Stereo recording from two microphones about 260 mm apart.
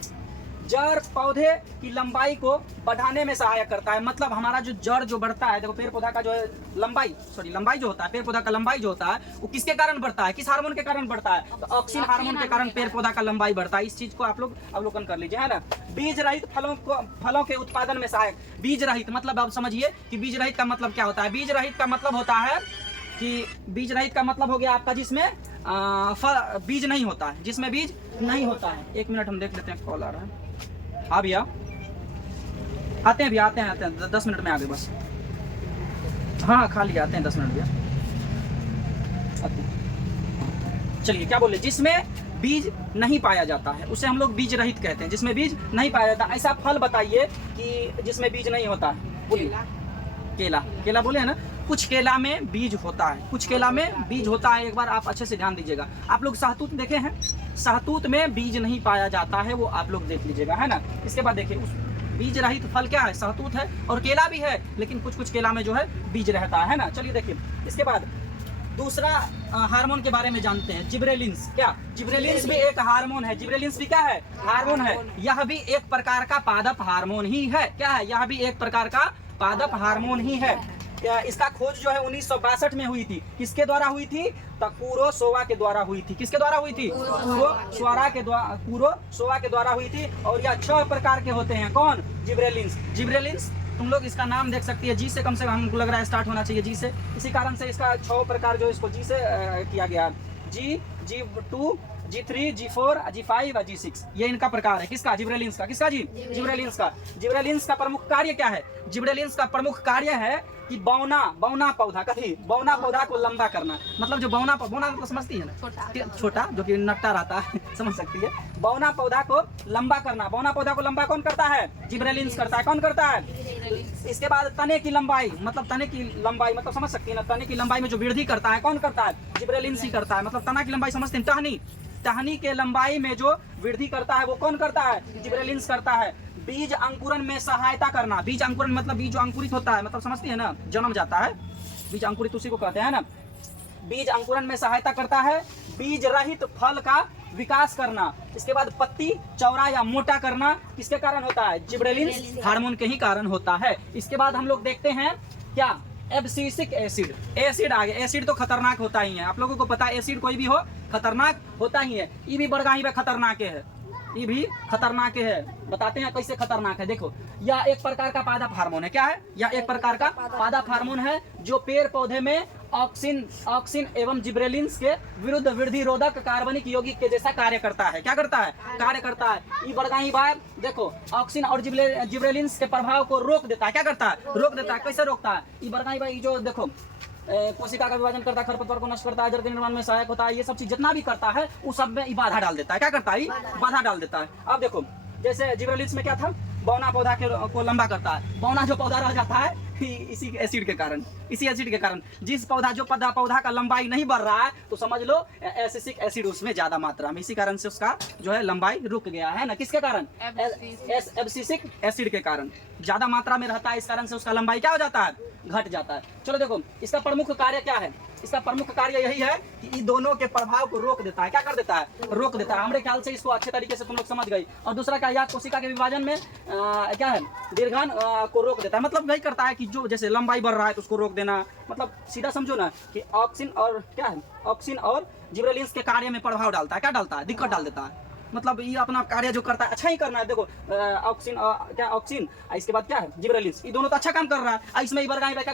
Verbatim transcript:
जड़ पौधे की लंबाई को बढ़ाने में सहायक करता है। मतलब हमारा जो जड़ जो बढ़ता है, देखो पेड़ पौधा का जो है लंबाई सॉरी लंबाई जो होता है, पेड़ पौधा का लंबाई जो होता है वो किसके कारण बढ़ता है, किस हार्मोन के कारण बढ़ता है, तो ऑक्सिन हार्मोन के कारण पेड़ पौधा का लंबाई बढ़ता है। इस चीज को आप लोग अवलोकन कर लीजिए, है ना। बीज रहित फलों को फलों के उत्पादन में सहायक। बीज रहित मतलब आप समझिए कि बीज रहित का मतलब क्या होता है। बीज रहित का मतलब होता है कि बीज रहित का मतलब हो गया आपका जिसमें आ, फल बीज नहीं होता है, जिसमें बीज नहीं होता है। एक मिनट हम देख लेते हैं, कॉल आ रहा है। हाँ भैया आते हैं भैया आते हैं आते हैं दस मिनट में आ गए बस। हाँ खा लिया, आते हैं दस मिनट भैया। चलिए क्या बोले, जिसमें बीज नहीं पाया जाता है उसे हम लोग बीज रहित कहते हैं। जिसमें बीज नहीं पाया जाता, ऐसा फल बताइए कि जिसमें बीज नहीं होता है। बोलिए। केला, केला बोले है ना। कुछ केला में बीज होता है, कुछ केला में बीज होता है। एक बार आप अच्छे से ध्यान दीजिएगा। आप लोग सहतूत देखे हैं, सहतूत में बीज नहीं पाया जाता है, वो आप लोग देख लीजिएगा, है ना। इसके बाद देखिए उस बीज रहित फल क्या है, सहतूत है और केला भी है, लेकिन कुछ कुछ केला में जो है बीज रहता है ना। चलिए देखिए इसके बाद दूसरा हार्मोन के बारे में जानते हैं, जिब्रेलिन्स। क्या जिब्रेलिन्स भी एक हार्मोन है। जिब्रेलिन्स भी क्या है, हार्मोन है। यह भी एक प्रकार का पादप हार्मोन ही है। क्या है, यह भी एक प्रकार का पादप हार्मोन ही है। इसका खोज जो है उन्नीस सौ बासठ में हुई थी। किसके द्वारा हुई थी, कुरोसोवा के द्वारा हुई थी। किसके द्वारा हुई थी, कुरोसोवा के द्वारा कुरोसोवा के द्वारा हुई थी। और यह छह प्रकार के होते हैं। कौन, जिब्रेलिन्स। जिब्रेलिन्स तुम लोग इसका नाम देख सकती है, जी से कम से कम हमको लग रहा है स्टार्ट होना चाहिए, जी से। इसी कारण से इसका छह प्रकार जो इसको जी से किया गया। जी जी to ji three G four G five और जी सिक्स, ये इनका प्रकार है। किसका, जिब्रेलिन्स का। किसका जी, जिब्रेलिन्स का। जिब्रेलिन्स का प्रमुख कार्य क्या है, जिब्रेलिन्स का प्रमुख कार्य है कि बौना बौना पौधा कथी बौना पौधा को लंबा करना। मतलब जो बौना बौना को समझती है ना, छोटा छोटा जो कि नट्टा रहता है समझ सकती है। बौना पौधा को लंबा करना। बौना पौधा को लंबा कौन करता है, जिब्रेलिन्स करता है। कौन करता है। इसके बाद तने की लंबाई, मतलब तने की लंबाई मतलब समझ सकती है ना, तने की लंबाई में जो वृद्धि करता है कौन करता है, जिब्रेलिन्स ही करता है। मतलब तना की लंबाई समझते हैं, टहनी टहनी के लंबाई में जो वृद्धि करता है वो कौन करता है, जिब्रेलिन्स करता है। बीज अंकुरन में सहायता करना। बीज अंकुरन मतलब बीज जो अंकुरित होता है, मतलब समझती है ना, जन्म जाता है, बीज अंकुरित उसी को कहते हैं ना। बीज अंकुरन में सहायता करता है। बीज रहित फल का विकास करना। इसके बाद पत्ती चौड़ा या मोटा करना किसके कारण होता है, जिब्रेलिन्स हार्मोन के ही कारण होता है। इसके बाद हम लोग देखते हैं क्या, एब्सिसिक एसिड। एसिड आ गया। एसिड तो खतरनाक होता ही है, आप लोगों को पता है। एसिड कोई भी हो खतरनाक होता ही है। ये भी बड़गाही में खतरनाक है, ये भी खतरनाक है। बताते हैं कैसे खतरनाक है। देखो यह एक प्रकार का पादप हार्मोन है। क्या है, यह एक प्रकार का पादप हार्मोन है जो पेड़ पौधे में ऑक्सिन ऑक्सिन एवं जिब्रेलिन्स के विरुद्ध वृद्धि रोधक कार्बनिक यौगिक के जैसा कार्य करता है। क्या करता है, कार्य करता है। ये बड़गाही बार देखो ऑक्सिन और जिब्रेलिन्स के प्रभाव को रोक देता है। क्या करता है, रोक देता है। कैसे रोकता है, ये बड़गाही भाई जो देखो कोशिका का विभाजन करता है, खरपतवार को नष्ट करता है, जड़ के निर्माण में सहायक होता है। ये सब चीज जितना भी करता है उस सब में बाधा डाल देता है। क्या करता है, बाधा डाल देता है। अब देखो जैसे जिब्रेलिन्स में क्या था, बौना पौधा के को लंबा करता है। बौना जो पौधा रह जाता है इसी एसिड के कारण, इसी एसिड के कारण। जिस पौधा जो पौधा पौधा का लंबाई नहीं बढ़ रहा है तो समझ लो एसिडिक एसिड उसमें ज्यादा मात्रा में, इसी कारण से उसका जो है लंबाई रुक गया है ना। किसके कारण, एब्सिसिक एसिड के कारण ज्यादा मात्रा में रहता है, इस कारण से उसका लंबाई क्या हो जाता है, घट जाता है। चलो देखो इसका प्रमुख कार्य क्या है, इसका प्रमुख कार्य यही है कि इन दोनों के प्रभाव को रोक देता है। क्या कर देता है, रोक देता है। हमारे ख्याल से इसको अच्छे तरीके से तुम लोग समझ गई। और दूसरा क्या, यह कोशिका के विभाजन में आ, क्या है, दीर्घान को रोक देता है। मतलब वही करता है कि जो जैसे लंबाई बढ़ रहा है तो उसको रोक देना। मतलब सीधा समझो ना कि ऑक्सिन और क्या है, ऑक्सिन और जिब्रेलिन्स के कार्य में प्रभाव डालता है। क्या डालता है, दिक्कत डाल देता है। मतलब ये अपना कार्य जो करता है अच्छा ही करना है। देखो ऑक्सिन क्या ऑक्सिन, इसके बाद क्या है जिब्रेलिन्स, ये दोनों तो अच्छा काम कर रहा है। इसमें बड़गाही क्या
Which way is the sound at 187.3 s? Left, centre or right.
Centre.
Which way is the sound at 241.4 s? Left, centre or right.
Centre.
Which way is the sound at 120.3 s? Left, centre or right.
Centre.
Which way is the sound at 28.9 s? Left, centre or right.
Centre.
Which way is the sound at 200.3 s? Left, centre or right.
Centre.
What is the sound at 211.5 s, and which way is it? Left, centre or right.
A woman's voice, centre.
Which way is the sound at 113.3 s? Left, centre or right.
Centre.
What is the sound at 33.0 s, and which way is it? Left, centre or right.
Speech, centre.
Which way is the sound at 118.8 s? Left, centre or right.
Centre.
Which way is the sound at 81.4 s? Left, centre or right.
Centre.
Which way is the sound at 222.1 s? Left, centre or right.
Centre.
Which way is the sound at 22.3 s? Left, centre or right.
Centre.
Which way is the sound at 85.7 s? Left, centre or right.
Centre.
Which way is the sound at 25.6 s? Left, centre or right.
Centre.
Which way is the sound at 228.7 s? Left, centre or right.
Centre.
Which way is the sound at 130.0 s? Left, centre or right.
Centre.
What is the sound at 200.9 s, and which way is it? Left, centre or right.
Speech, centre.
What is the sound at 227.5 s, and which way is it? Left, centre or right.
Speech, centre.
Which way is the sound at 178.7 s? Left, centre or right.
Centre.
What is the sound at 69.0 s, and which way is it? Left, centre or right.
A woman's voice, centre.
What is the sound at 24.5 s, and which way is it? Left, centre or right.
Speech, centre.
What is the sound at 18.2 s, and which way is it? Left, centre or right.
Speech, centre.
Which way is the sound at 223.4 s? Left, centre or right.
Centre.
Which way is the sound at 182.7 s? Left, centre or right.
Centre.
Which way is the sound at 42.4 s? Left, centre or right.
Centre.